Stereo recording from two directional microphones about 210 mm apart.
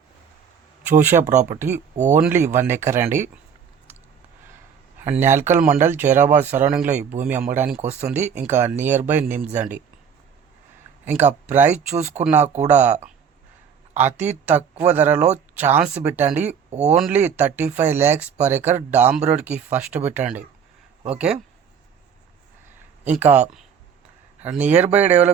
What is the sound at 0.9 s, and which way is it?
Speech, 10° right (ahead or behind).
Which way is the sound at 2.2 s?
10° right (ahead or behind).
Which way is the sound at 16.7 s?
30° right (ahead or behind).